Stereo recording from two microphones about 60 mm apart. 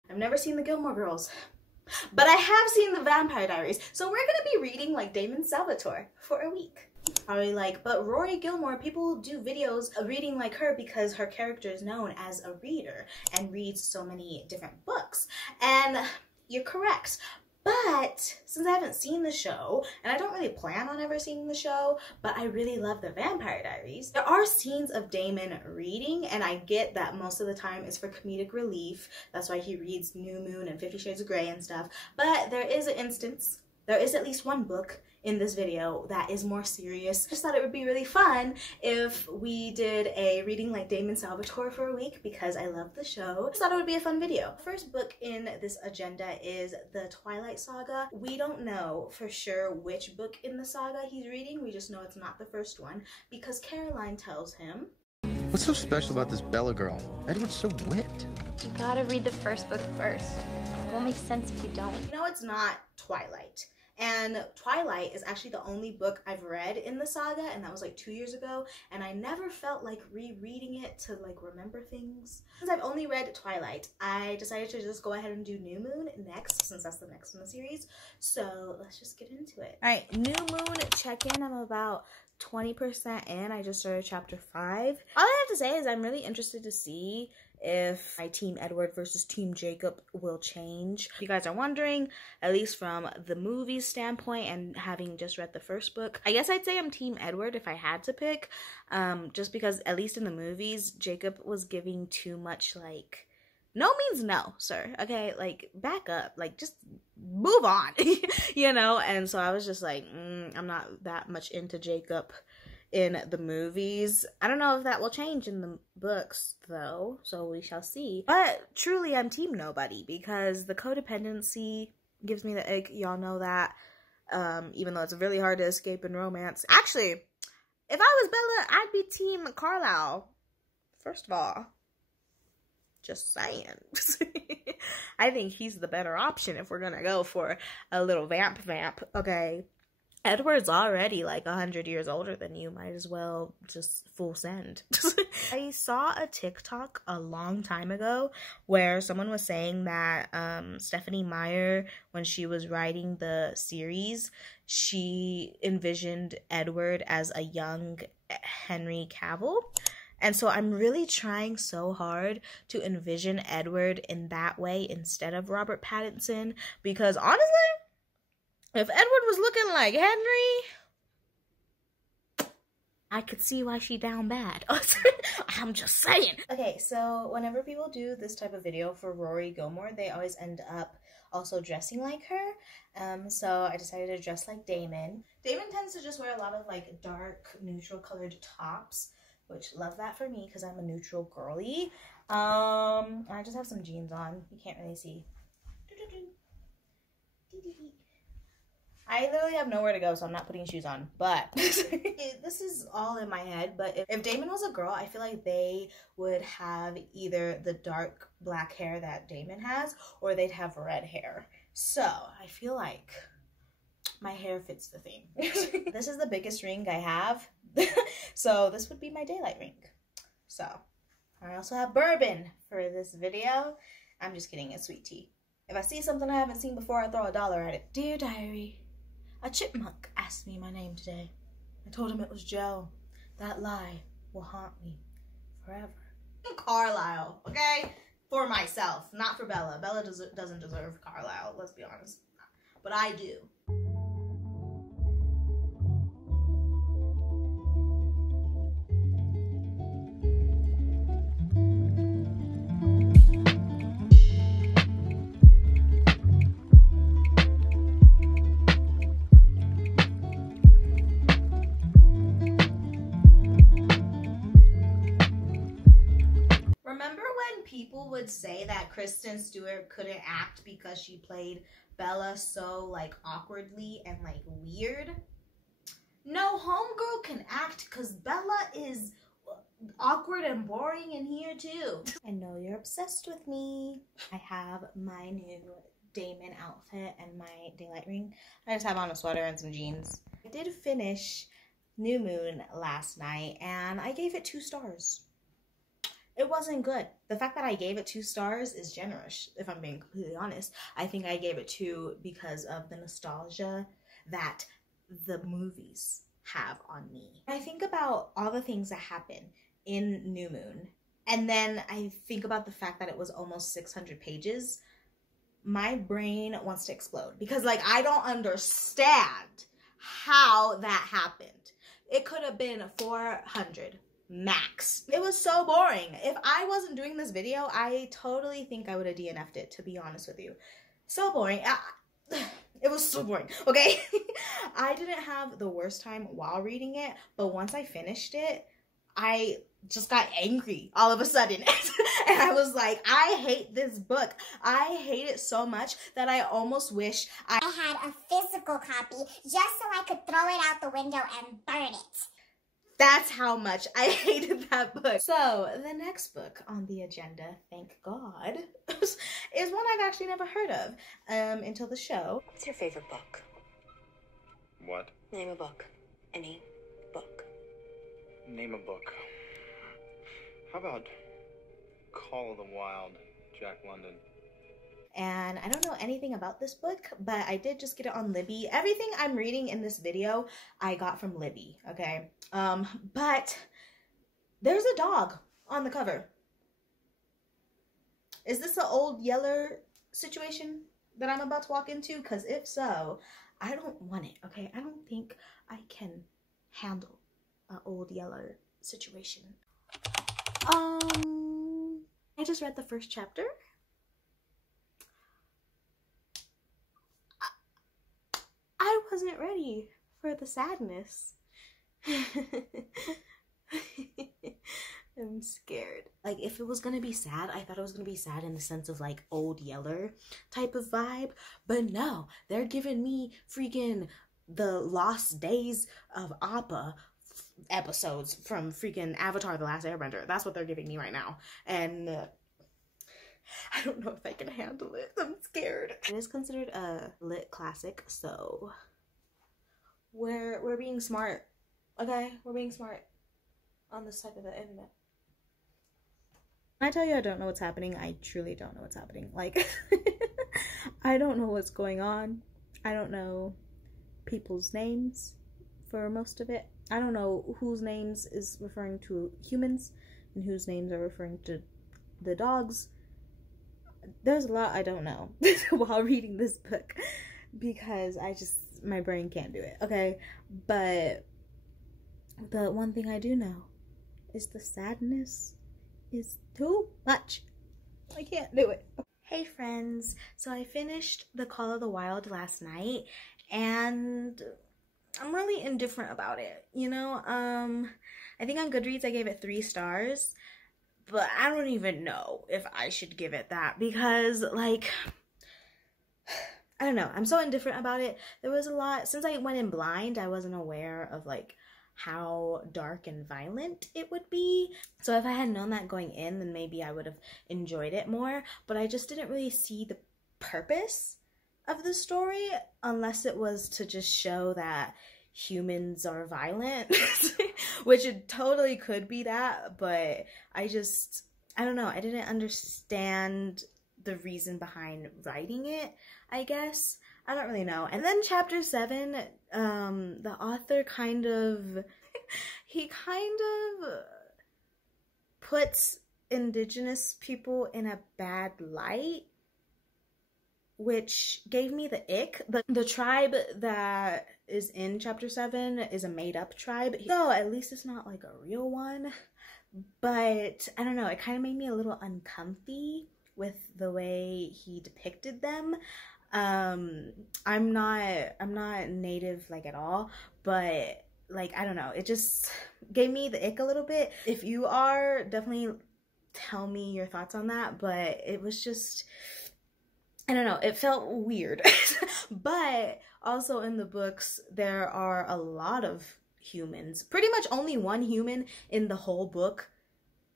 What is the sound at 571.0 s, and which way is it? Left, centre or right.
Speech, centre.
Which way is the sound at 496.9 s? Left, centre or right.
Centre.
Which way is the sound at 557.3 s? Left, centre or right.
Left.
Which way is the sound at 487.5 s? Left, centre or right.
Left.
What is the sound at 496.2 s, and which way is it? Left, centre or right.
Gasp, centre.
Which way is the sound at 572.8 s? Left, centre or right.
Left.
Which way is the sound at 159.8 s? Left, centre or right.
Centre.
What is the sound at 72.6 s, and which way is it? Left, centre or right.
A woman's voice, centre.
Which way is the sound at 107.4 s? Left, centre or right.
Left.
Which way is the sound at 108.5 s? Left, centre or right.
Left.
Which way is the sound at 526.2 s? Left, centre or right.
Left.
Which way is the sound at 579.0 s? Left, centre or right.
Centre.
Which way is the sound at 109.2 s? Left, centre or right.
Centre.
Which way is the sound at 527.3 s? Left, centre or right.
Left.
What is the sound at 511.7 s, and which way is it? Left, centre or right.
A woman's voice, left.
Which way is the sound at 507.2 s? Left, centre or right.
Centre.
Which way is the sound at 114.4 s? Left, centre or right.
Left.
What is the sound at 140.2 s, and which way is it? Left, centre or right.
A woman's voice, left.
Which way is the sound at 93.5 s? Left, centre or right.
Centre.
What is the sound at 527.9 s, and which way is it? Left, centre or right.
A woman's voice, left.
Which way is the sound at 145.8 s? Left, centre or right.
Left.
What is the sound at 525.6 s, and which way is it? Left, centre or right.
Speech, centre.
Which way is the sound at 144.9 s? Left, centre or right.
Left.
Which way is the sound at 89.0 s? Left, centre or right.
Left.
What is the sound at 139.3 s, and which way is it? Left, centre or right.
Speech, left.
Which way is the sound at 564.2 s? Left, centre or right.
Centre.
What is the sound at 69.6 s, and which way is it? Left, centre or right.
A woman's voice, centre.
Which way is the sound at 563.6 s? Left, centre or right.
Left.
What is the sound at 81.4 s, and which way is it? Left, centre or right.
A woman's voice, left.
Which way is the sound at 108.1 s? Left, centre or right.
Left.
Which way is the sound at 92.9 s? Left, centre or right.
Centre.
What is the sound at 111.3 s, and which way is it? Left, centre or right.
Speech, centre.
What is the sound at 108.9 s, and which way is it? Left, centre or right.
Speech, centre.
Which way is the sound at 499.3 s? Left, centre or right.
Left.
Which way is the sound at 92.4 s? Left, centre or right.
Centre.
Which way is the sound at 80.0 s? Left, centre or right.
Centre.